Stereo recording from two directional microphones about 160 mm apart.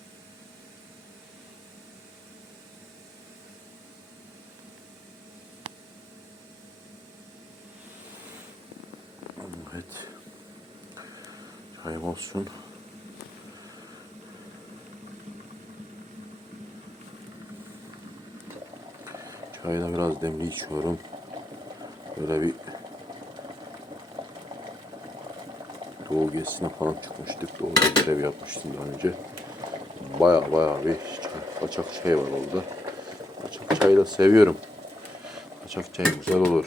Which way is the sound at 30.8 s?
20° right (ahead or behind).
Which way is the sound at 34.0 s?
25° right (ahead or behind).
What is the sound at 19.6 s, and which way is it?
Speech, 20° right (ahead or behind).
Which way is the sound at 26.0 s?
25° right (ahead or behind).